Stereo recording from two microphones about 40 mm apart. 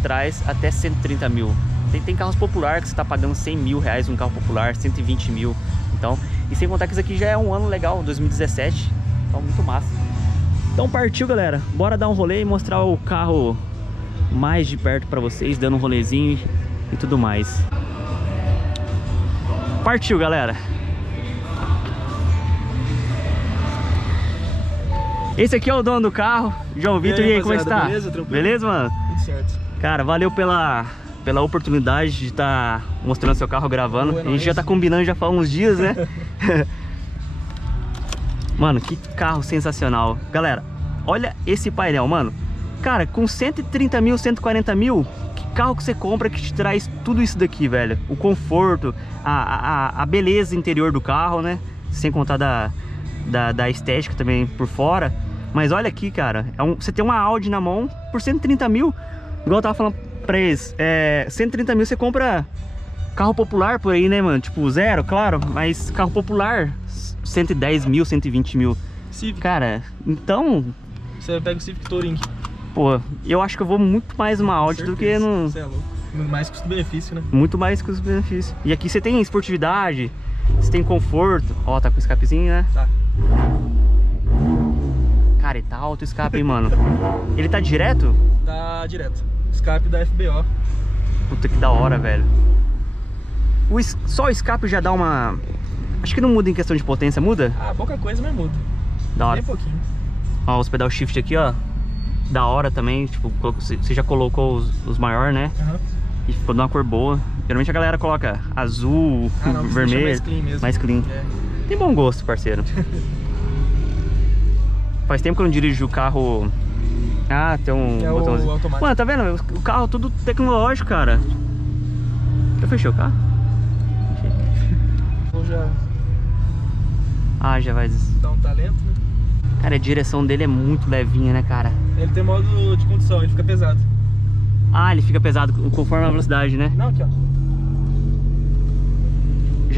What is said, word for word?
traz até cento e trinta mil. Tem, tem carros populares que você está pagando cem mil reais um carro popular, cento e vinte mil. Então, e sem contar que isso aqui já é um ano legal, dois mil e dezessete. Então, muito massa. Então partiu, galera. Bora dar um rolê e mostrar o carro mais de perto para vocês, dando um rolezinho e tudo mais. Partiu, galera. Esse aqui é o dono do carro, João Vitor. E aí, como está? Beleza, tranquilo? Beleza, mano? Tudo certo. Cara, valeu pela, pela oportunidade de estar tá mostrando seu carro, gravando. Boa, a gente já tá combinando já faz uns dias, né? Mano, que carro sensacional. Galera, olha esse painel, mano. Cara, com cento e trinta mil, cento e quarenta mil, que carro que você compra que te traz tudo isso daqui, velho? O conforto, a, a, a beleza interior do carro, né? Sem contar da... Da, da estética também por fora. Mas olha aqui, cara, é um, você tem uma Audi na mão por cento e trinta mil. Igual eu tava falando pra eles, é, cento e trinta mil você compra carro popular por aí, né, mano? Tipo, zero, claro, mas carro popular cento e dez mil, cento e vinte mil. Civic. Cara, então... Você pega o Civic Touring. Pô, eu acho que eu vou muito mais numa Audi do que no... Você é louco. Muito mais custo-benefício, né? Muito mais custo-benefício. E aqui você tem esportividade, você tem conforto. Ó, tá com escapezinho, né? Tá. Cara, ele tá alto o escape, hein, mano? Ele tá direto? Tá direto. Escape da F B O. Puta que da hora, velho. O es... Só o escape já dá uma... Acho que não muda em questão de potência, muda? Ah, pouca coisa, mas muda. Da hora. Bem pouquinho. Ó, os pedal shift aqui, ó. Da hora também, tipo, você já colocou os, os maiores, né? Aham. Uhum. E ficou de uma cor boa. Geralmente a galera coloca azul, ah, não, vermelho. Mais clean mesmo. Mais clean. É. Tem bom gosto, parceiro. Faz tempo que eu não dirijo o carro. Ah, tem um é botãozinho. O automático. Mano, tá vendo? O carro tudo tecnológico, cara. Já fechou o carro? Ou já... Ah, já vai... Dá um talento, né? Cara, a direção dele é muito levinha, né, cara? Ele tem modo de condução, ele fica pesado. Ah, ele fica pesado conforme a velocidade, né? Não, aqui, ó.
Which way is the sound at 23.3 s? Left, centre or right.
Left.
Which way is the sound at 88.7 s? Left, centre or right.
Right.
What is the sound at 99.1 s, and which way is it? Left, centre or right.
Speech, centre.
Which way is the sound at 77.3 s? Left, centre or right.
Centre.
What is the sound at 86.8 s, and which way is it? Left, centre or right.
Speech, left.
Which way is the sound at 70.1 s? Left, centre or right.
Centre.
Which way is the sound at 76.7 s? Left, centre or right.
Left.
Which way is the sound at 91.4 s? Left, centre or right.
Centre.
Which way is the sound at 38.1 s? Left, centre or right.
Centre.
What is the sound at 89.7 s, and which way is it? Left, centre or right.
Speech, left.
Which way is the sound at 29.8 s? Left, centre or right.
Centre.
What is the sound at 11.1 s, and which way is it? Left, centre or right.
Speech, right.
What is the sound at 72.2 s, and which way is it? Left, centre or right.
Speech, centre.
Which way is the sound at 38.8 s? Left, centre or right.
Centre.